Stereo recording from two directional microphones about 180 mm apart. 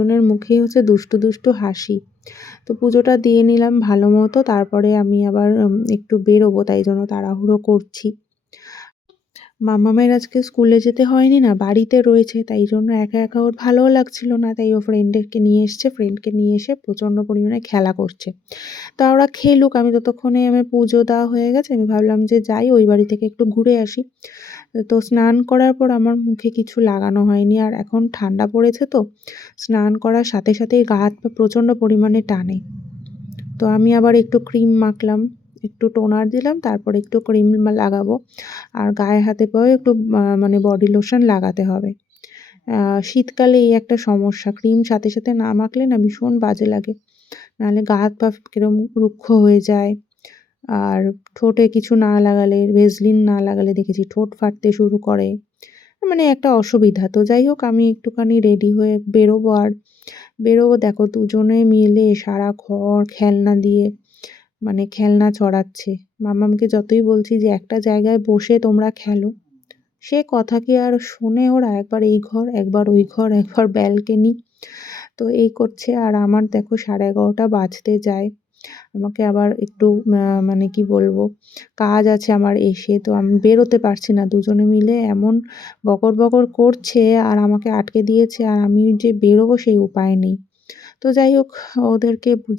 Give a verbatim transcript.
ওনার মুখেই হচ্ছে দুষ্টু দুষ্টু হাসি। তো পুজোটা দিয়ে নিলাম ভালো মতো, তারপরে আমি আবার একটু বেরোবো, তাই জন্য তাড়াহুড়ো করছি। মামামের আজকে স্কুলে যেতে হয়নি না, বাড়িতে রয়েছে, তাই জন্য একা একা ওর ভালোও লাগছিল না, তাই ও ফ্রেন্ডকে নিয়ে এসছে। ফ্রেন্ডকে নিয়ে এসে প্রচণ্ড পরিমাণে খেলা করছে। তা ওরা খেলুক, আমি ততক্ষণে আমার পুজো দেওয়া হয়ে গেছে, আমি ভাবলাম যে যাই ওই বাড়ি থেকে একটু ঘুরে আসি। তো স্নান করার পর আমার মুখে কিছু লাগানো হয়নি, আর এখন ঠান্ডা পড়েছে তো স্নান করার সাথে সাথেই গা হাত পা প্রচণ্ড পরিমাণে টানে। তো আমি আবার একটু ক্রিম মাখলাম, একটু টোনার দিলাম, তারপর একটু ক্রিম লাগাবো, আর গায়ে হাতে পায়ে একটু মানে বডি লোশন লাগাতে হবে। শীতকালে এই একটা সমস্যা, ক্রিম সাথে সাথে না মাখলে না ভীষণ বাজে লাগে, নাহলে গা হাত পা কিরম রুক্ষ হয়ে যায়। আর ঠোঁটে কিছু না লাগালে, ভেজলিন না লাগালে দেখেছি ঠোঁট ফাটতে শুরু করে, মানে একটা অসুবিধা। তো যাই হোক, আমি একটুখানি রেডি হয়ে বেরোবো, আর বেরোবো দেখো দুজনে মিলে সারা ঘর খেলনা দিয়ে মানে খেলনা ছড়াচ্ছে। মামামকে যতই বলছি যে একটা জায়গায় বসে তোমরা খেলো, সে কথা কি আর শোনে ওরা? একবার এই ঘর, একবার ওই ঘর, একবার ব্যালকনি, তো এই করছে। আর আমার দেখো সাড়ে এগারোটা বাজতে যায়, আমাকে আবার একটু মানে কি বলবো কাজ আছে আমার এসে, তো আমি বেরোতে পারছি না। দুজনে মিলে এমন বকর বকর করছে আর আমাকে আটকে দিয়েছে, আর আমি যে বেরোবো সেই উপায় নেই। তো যাই হোক, ওদেরকে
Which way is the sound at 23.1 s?
20° left (ahead or behind).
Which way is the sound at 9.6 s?
15° left (ahead or behind).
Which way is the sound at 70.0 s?
20° left (ahead or behind).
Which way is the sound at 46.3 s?
20° left (ahead or behind).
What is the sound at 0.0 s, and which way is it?
Speech, 15° left (ahead or behind).